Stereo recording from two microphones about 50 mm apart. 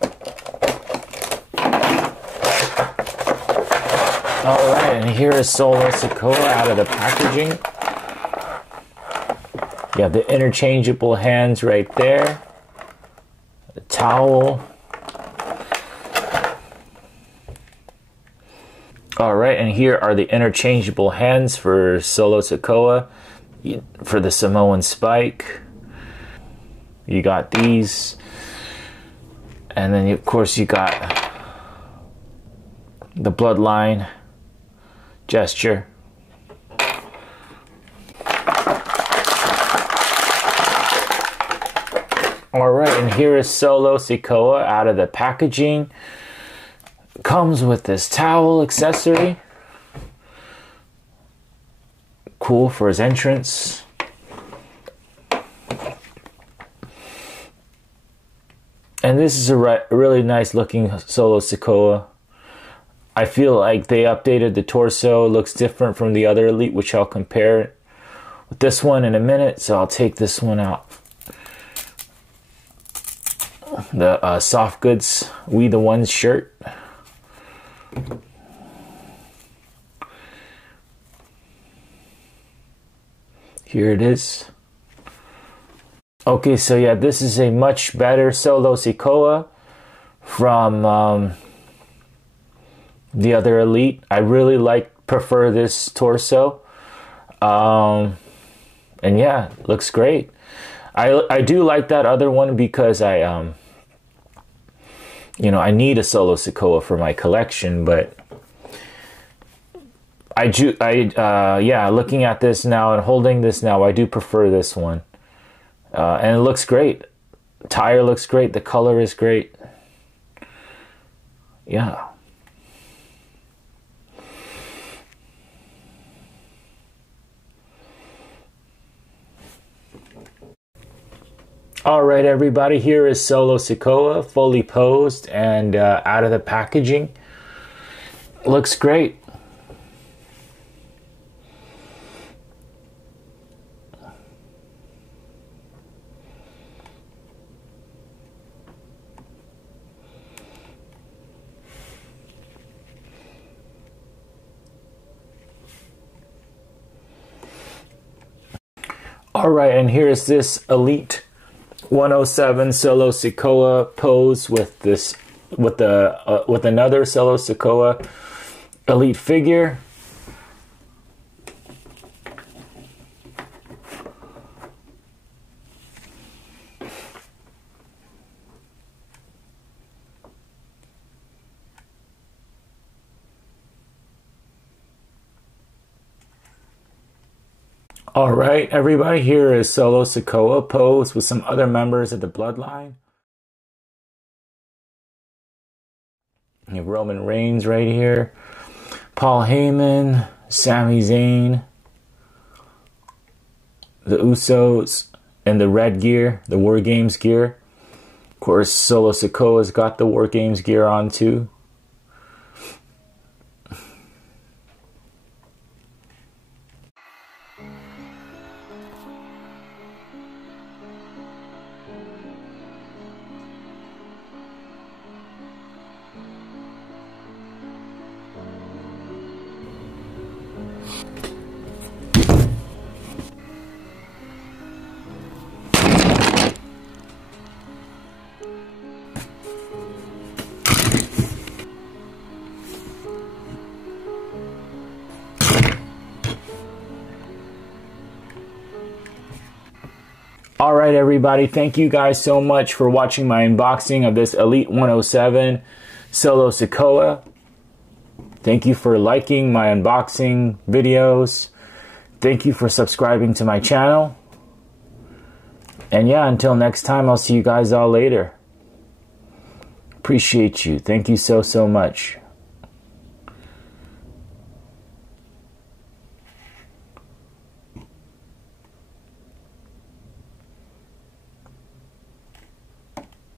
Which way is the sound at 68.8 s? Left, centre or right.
Centre.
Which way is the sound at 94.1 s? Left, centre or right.
Centre.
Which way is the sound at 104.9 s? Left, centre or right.
Centre.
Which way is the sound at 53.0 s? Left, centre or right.
Left.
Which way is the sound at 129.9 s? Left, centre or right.
Centre.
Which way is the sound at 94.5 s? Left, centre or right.
Centre.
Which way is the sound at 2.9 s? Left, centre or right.
Centre.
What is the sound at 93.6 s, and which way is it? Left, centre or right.
Speech, centre.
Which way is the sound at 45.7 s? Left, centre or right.
Centre.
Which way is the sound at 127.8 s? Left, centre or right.
Centre.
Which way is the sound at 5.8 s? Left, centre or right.
Left.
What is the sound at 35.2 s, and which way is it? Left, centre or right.
Speech, centre.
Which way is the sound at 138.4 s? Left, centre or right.
Centre.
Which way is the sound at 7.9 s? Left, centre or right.
Centre.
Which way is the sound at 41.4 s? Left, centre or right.
Centre.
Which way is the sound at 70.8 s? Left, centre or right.
Centre.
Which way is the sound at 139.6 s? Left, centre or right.
Centre.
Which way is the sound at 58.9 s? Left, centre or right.
Centre.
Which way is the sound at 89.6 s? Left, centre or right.
Centre.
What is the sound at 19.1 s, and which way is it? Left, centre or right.
Speech, centre.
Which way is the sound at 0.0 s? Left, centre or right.
Centre.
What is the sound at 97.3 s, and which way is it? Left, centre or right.
Speech, centre.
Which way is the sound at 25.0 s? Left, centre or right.
Centre.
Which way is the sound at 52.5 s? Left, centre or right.
Centre.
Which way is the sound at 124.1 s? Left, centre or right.
Centre.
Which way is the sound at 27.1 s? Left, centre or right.
Centre.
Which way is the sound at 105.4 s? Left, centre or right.
Centre.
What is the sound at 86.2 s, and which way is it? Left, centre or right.
Speech, centre.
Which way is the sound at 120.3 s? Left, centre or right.
Centre.